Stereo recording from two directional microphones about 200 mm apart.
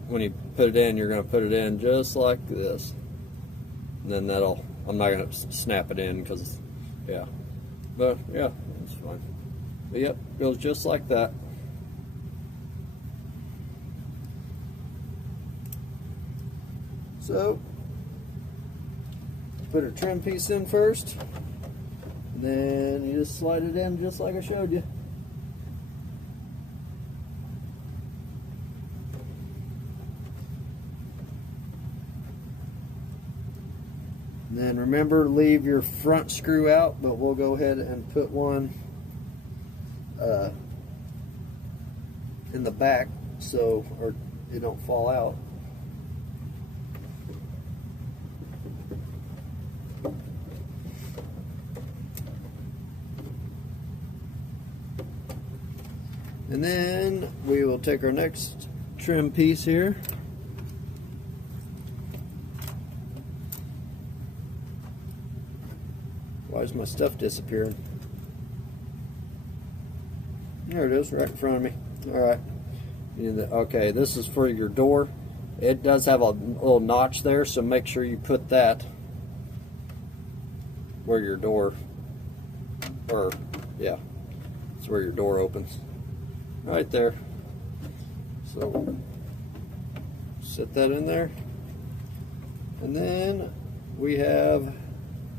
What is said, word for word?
when you put it in, you're going to put it in just like this. And then that'll, I'm not going to snap it in because, yeah. But, yeah, it's fine. But, yep, goes just like that. So, put our trim piece in first. Then you just slide it in just like I showed you. And then remember, leave your front screw out, but we'll go ahead and put one uh, in the back so or it don't fall out. And then we will take our next trim piece here. Why is my stuff disappearing? There it is, right in front of me. Alright. Okay, this is for your door. It does have a little notch there, so make sure you put that where your door, or, yeah, it's where your door opens. Right there. So set that in there. And then we have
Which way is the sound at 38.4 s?
45° left (ahead or behind).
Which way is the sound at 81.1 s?
30° left (ahead or behind).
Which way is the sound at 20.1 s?
45° left (ahead or behind).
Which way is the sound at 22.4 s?
45° left (ahead or behind).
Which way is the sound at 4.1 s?
35° left (ahead or behind).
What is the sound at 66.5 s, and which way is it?
Speech, 40° left (ahead or behind).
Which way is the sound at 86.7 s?
30° left (ahead or behind).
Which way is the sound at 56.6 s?
45° left (ahead or behind).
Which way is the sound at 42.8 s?
50° left (ahead or behind).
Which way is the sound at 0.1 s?
35° left (ahead or behind).